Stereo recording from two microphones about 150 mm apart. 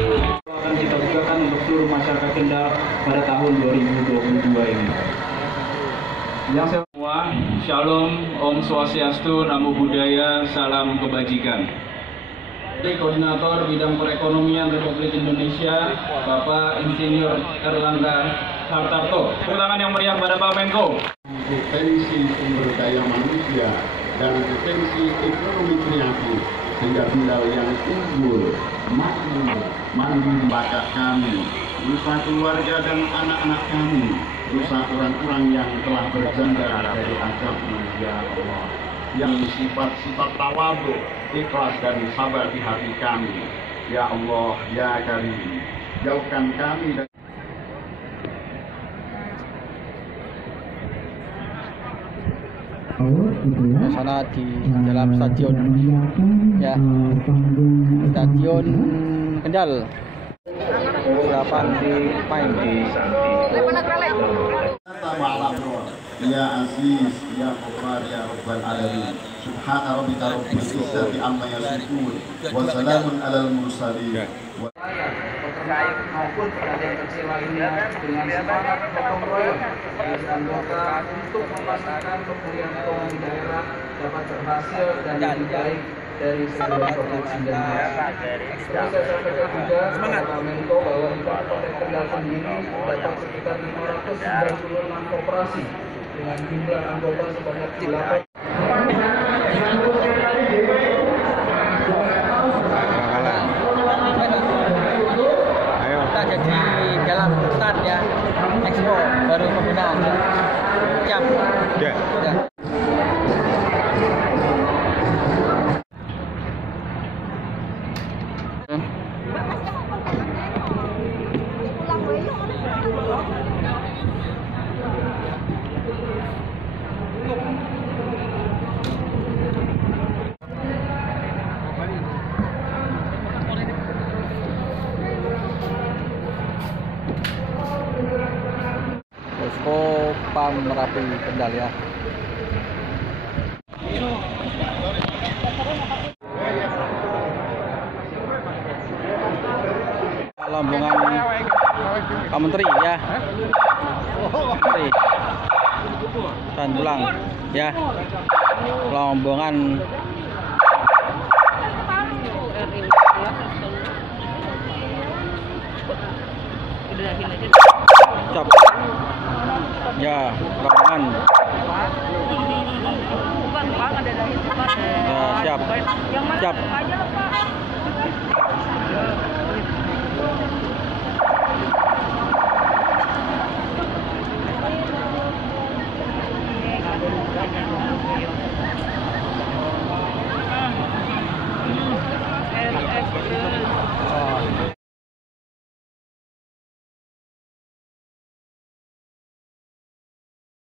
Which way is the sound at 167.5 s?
15° right (ahead or behind).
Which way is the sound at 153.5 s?
15° right (ahead or behind).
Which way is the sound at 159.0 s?
Centre (ahead or behind).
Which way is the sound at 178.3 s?
50° right (ahead or behind).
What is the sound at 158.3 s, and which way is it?
Car alarm, 20° right (ahead or behind).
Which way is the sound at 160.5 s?
15° right (ahead or behind).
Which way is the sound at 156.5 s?
5° left (ahead or behind).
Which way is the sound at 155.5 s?
50° right (ahead or behind).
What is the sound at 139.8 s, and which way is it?
Vehicle, 10° right (ahead or behind).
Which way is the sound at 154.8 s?
30° right (ahead or behind).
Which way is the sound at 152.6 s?
25° right (ahead or behind).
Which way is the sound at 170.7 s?
50° right (ahead or behind).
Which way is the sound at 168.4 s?
25° right (ahead or behind).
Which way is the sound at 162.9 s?
10° right (ahead or behind).